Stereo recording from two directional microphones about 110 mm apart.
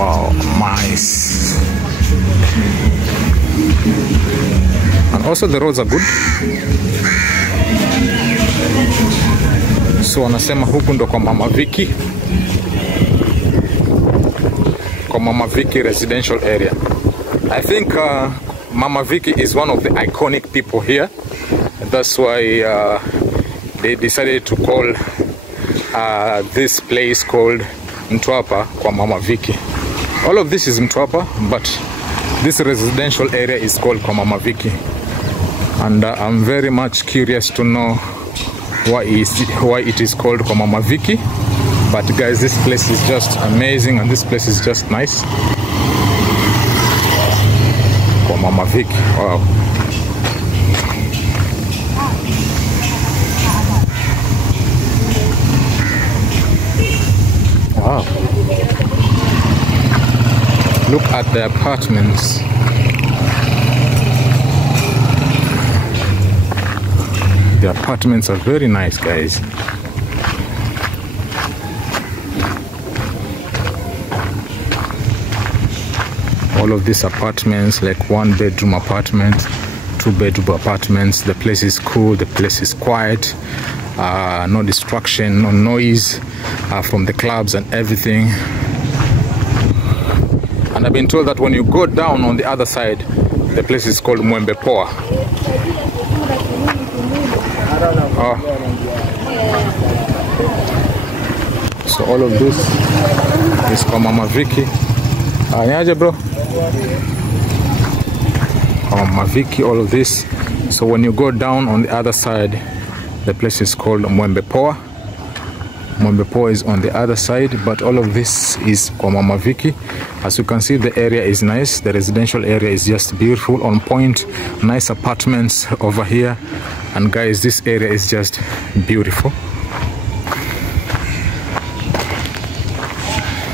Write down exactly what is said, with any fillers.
Wow, nice. And also the roads are good. So wanasema huku ndo kwa Mama Vicky. Kwa Mama Vicky residential area. I think uh, Mama Vicky is one of the iconic people here. That's why uh, they decided to call uh, this place called Mtwapa kwa Mama Vicky. All of this is Mtwapa, but this residential area is called kwa Mama Vicky. And uh, I'm very much curious to know why is why it is called kwa Mama Vicky. But guys, this place is just amazing, and this place is just nice. Kwa Mama Vicky, wow. Wow. Look at the apartments. The apartments are very nice, guys. All of these apartments, like one bedroom apartment, two bedroom apartments. The place is cool, the place is quiet, uh, no distraction, no noise uh, from the clubs and everything. And I've been told that when you go down on the other side, the place is called Mwembe Poa. Oh. So all of this is kwa Mama Vicky. Ah, nyaje bro? Mama Vicky, all of this. So when you go down on the other side, the place is called Mwembe Poa. Mwembe Poa is on the other side, but all of this is kwa Mama Vicky. As you can see, the area is nice. The residential area is just beautiful, on point. Nice apartments over here. And guys, this area is just beautiful.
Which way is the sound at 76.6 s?
10° left (ahead or behind).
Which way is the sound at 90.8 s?
10° left (ahead or behind).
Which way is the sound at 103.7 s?
5° left (ahead or behind).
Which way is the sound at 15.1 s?
10° left (ahead or behind).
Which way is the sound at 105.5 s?
40° left (ahead or behind).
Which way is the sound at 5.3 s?
10° left (ahead or behind).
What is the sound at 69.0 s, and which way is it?
Speech, 20° left (ahead or behind).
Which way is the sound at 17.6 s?
20° left (ahead or behind).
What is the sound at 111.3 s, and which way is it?
Speech, 15° left (ahead or behind).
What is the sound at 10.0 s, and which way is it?
Speech, 15° left (ahead or behind).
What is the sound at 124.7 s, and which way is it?
Speech, 5° left (ahead or behind).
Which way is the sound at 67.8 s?
15° left (ahead or behind).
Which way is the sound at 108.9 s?
10° left (ahead or behind).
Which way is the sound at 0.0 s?
20° left (ahead or behind).